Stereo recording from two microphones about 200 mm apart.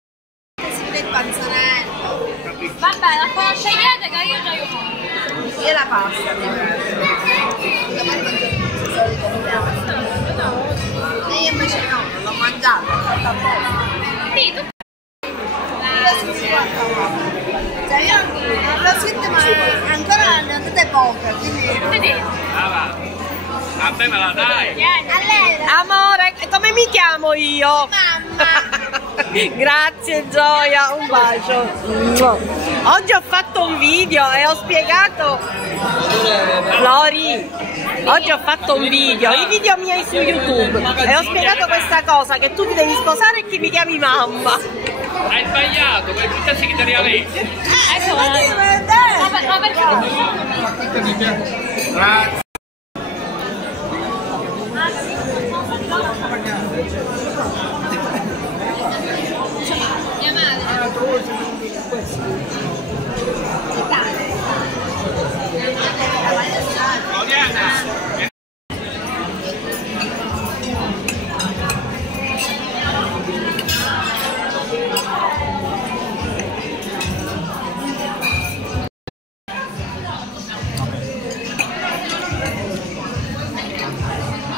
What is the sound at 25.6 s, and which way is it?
A woman's voice, 10° right (ahead or behind).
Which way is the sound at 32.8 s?
15° right (ahead or behind).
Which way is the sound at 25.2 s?
20° right (ahead or behind).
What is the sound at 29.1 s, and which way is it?
A woman's voice, centre (ahead or behind).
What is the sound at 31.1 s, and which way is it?
Speech, 20° right (ahead or behind).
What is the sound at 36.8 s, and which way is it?
A woman's voice, 10° right (ahead or behind).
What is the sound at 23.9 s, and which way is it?
A woman's voice, 5° right (ahead or behind).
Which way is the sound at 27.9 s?
20° right (ahead or behind).